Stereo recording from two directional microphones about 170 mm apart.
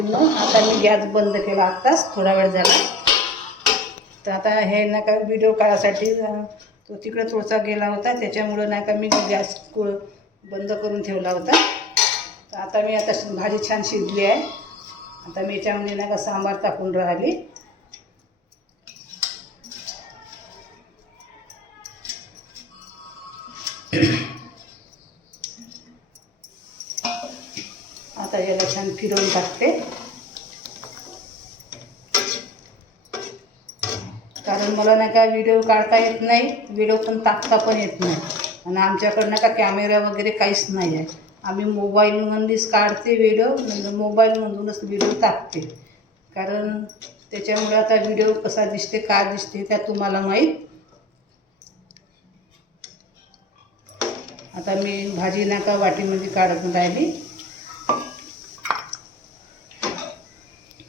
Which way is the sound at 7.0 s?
75° right (ahead or behind).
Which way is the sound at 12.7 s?
75° right (ahead or behind).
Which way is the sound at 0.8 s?
65° right (ahead or behind).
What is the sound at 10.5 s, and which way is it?
A woman's voice, 75° right (ahead or behind).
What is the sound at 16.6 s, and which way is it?
A woman's voice, 70° right (ahead or behind).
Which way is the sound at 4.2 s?
75° right (ahead or behind).